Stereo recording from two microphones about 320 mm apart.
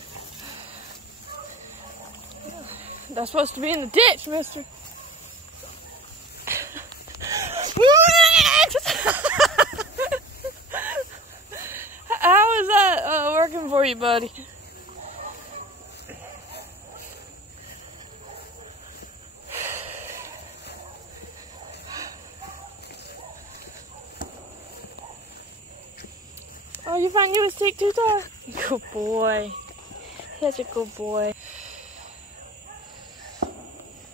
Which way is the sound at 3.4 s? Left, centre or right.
Right.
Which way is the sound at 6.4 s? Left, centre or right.
Centre.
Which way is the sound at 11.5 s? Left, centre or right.
Centre.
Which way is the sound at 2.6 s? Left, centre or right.
Centre.